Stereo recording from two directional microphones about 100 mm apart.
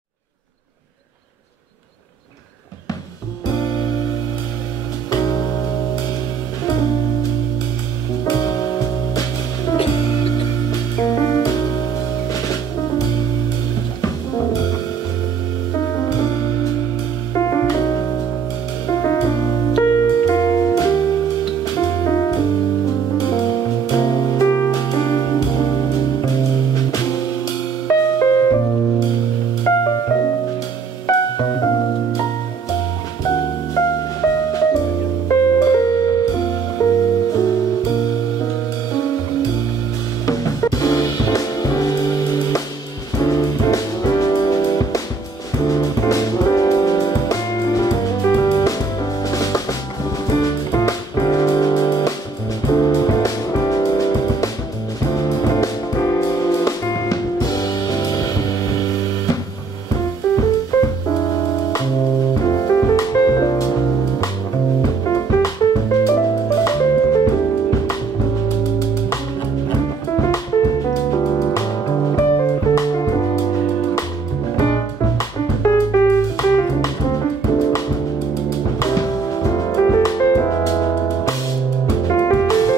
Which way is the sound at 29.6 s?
35° left (ahead or behind).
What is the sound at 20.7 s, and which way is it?
Music, 40° left (ahead or behind).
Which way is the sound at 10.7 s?
35° left (ahead or behind).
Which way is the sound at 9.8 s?
60° left (ahead or behind).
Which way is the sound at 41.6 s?
40° left (ahead or behind).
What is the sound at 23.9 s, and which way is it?
Music, 40° left (ahead or behind).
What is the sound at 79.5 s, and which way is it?
Music, 35° left (ahead or behind).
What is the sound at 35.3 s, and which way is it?
Music, 35° left (ahead or behind).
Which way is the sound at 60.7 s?
40° left (ahead or behind).